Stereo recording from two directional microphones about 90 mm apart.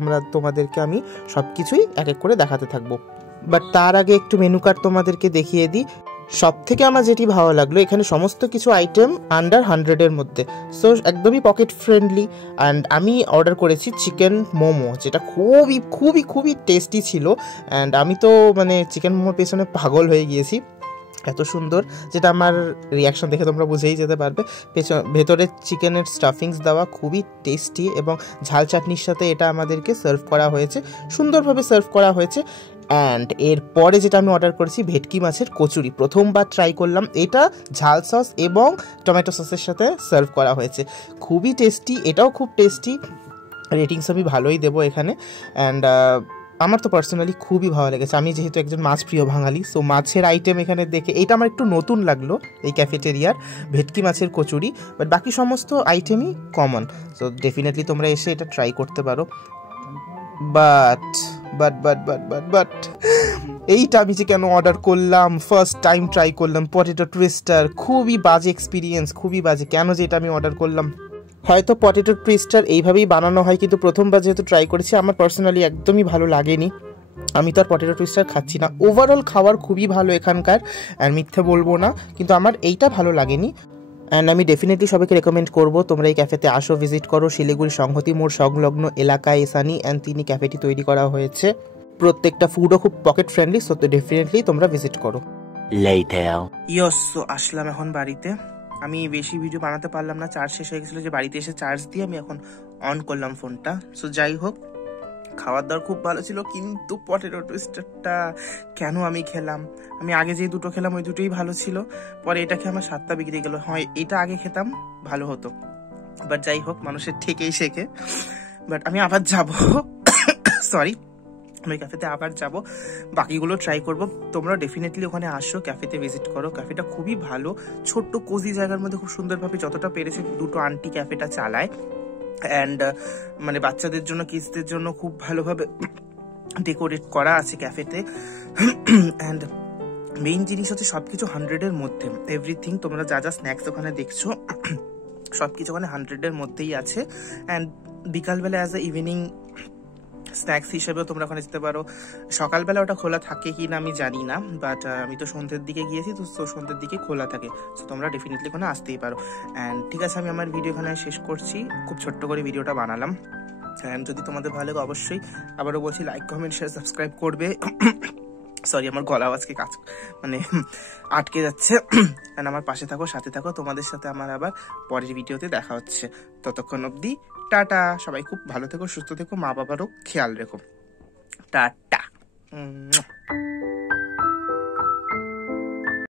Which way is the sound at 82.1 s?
55° left (ahead or behind).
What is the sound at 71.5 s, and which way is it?
Speech, 75° left (ahead or behind).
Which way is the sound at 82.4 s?
70° left (ahead or behind).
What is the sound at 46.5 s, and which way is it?
Speech, 50° left (ahead or behind).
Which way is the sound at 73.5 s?
50° left (ahead or behind).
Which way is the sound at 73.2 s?
40° left (ahead or behind).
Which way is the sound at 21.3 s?
40° left (ahead or behind).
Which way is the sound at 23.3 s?
55° left (ahead or behind).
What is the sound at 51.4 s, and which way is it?
Speech, 30° left (ahead or behind).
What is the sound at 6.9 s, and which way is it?
Speech, 35° left (ahead or behind).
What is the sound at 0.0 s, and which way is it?
Speech, 40° left (ahead or behind).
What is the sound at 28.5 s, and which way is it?
Speech, 55° left (ahead or behind).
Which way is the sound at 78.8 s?
60° left (ahead or behind).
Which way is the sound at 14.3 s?
40° left (ahead or behind).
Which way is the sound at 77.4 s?
60° left (ahead or behind).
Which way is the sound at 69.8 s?
40° left (ahead or behind).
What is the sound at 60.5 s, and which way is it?
Speech, 45° left (ahead or behind).